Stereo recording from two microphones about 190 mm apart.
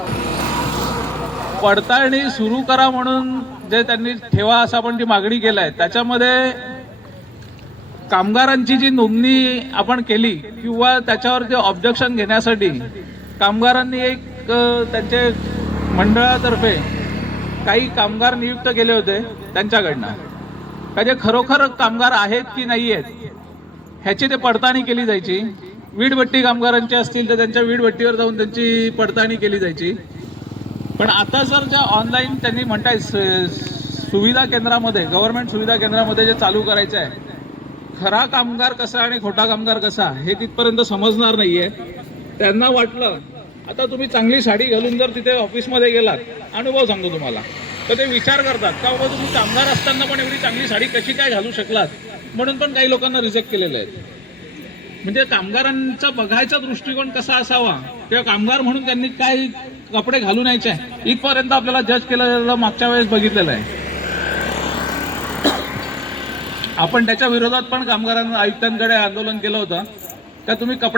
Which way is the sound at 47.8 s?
40° left (ahead or behind).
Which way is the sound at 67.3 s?
15° right (ahead or behind).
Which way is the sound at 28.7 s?
90° right.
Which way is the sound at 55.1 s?
45° left (ahead or behind).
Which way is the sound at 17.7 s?
10° left (ahead or behind).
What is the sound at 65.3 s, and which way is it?
Music, 10° left (ahead or behind).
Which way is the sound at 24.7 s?
20° right (ahead or behind).